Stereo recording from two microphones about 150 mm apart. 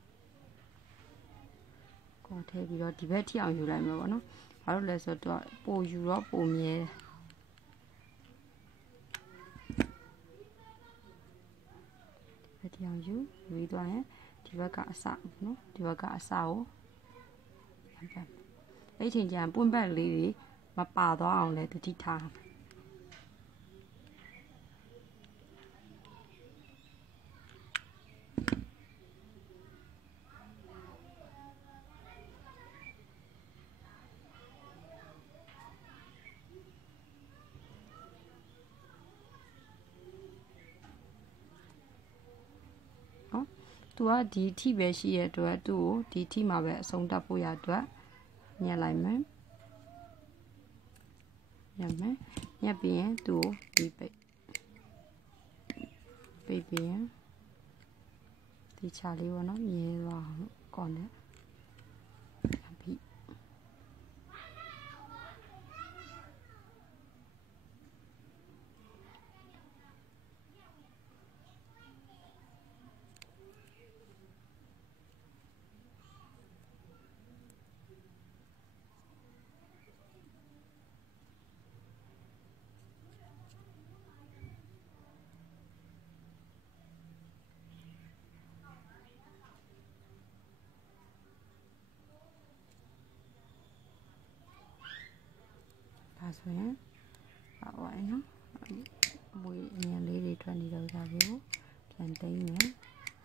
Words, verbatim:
ကော်ထည့်ပြီးတော့ဒီဘက်ထိအောင်ယူလိုက်မယ်ပေါ့နော်ဘာလို့လဲဆိုတော့ပိုယူတော့ပိုမြဲဘက်ထိအောင်ယူယူပြီးသွားရင်ဒီဘက်ကအစနော်ဒီဘက်ကအစကိုအဲ့ချိန်ကျရင်ပွင့်ဘက်လေးတွေမပါသွားအောင်လဲတတိထားသူကဒီထိပဲရှိရတဲ့အတွက်သူ့ကိုဒီထိမှာပဲအဆုံးတတ်ဖို့ရအတွက်ညှက်လိုက်မယ်ညှက်မယ်ညှက်ပြီးရင်သူ့ကိုဒီပိတ်ပိတ်ပြီးရင်ဒီချာလေးပေါ့နော်မြဲသွားအောင်ကောနဲ့ပြီးဆိုရင်ဟောရနော်မွေးအမြင်လေးတွေထွက်နေတော့ကြပြီကိုပြန်သိမ်းမယ်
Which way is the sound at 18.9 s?
25° left (ahead or behind).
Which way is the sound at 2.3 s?
25° left (ahead or behind).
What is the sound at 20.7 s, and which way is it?
Speech, 25° left (ahead or behind).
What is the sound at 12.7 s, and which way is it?
Speech, 30° left (ahead or behind).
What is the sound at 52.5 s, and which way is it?
Speech, 25° left (ahead or behind).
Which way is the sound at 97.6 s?
20° left (ahead or behind).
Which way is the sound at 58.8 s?
25° left (ahead or behind).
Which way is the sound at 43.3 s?
30° left (ahead or behind).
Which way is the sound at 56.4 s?
30° left (ahead or behind).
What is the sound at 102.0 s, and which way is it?
Speech, 15° left (ahead or behind).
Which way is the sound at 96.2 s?
20° left (ahead or behind).